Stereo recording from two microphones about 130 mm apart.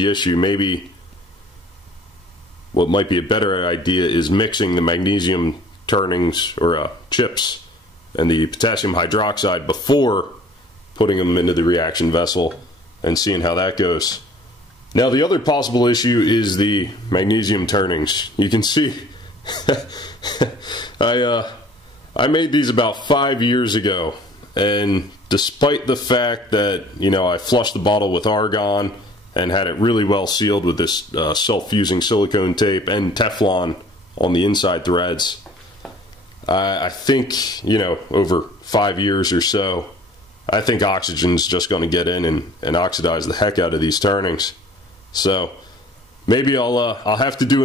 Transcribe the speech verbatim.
the issue. Maybe what might be a better idea is mixing the magnesium turnings or uh, chips and the potassium hydroxide before putting them into the reaction vessel and seeing how that goes. Now the other possible issue is the magnesium turnings. You can see I uh, I made these about five years ago, and despite the fact that, you know, I flushed the bottle with argon and had it really well sealed with this uh, self-fusing silicone tape and Teflon on the inside threads, I, I think, you know, over five years or so, I think oxygen's just going to get in and, and oxidize the heck out of these turnings. So maybe I'll uh, I'll have to do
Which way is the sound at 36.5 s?
35° left (ahead or behind).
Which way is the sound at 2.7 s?
35° left (ahead or behind).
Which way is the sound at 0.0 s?
35° left (ahead or behind).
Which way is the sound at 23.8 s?
35° left (ahead or behind).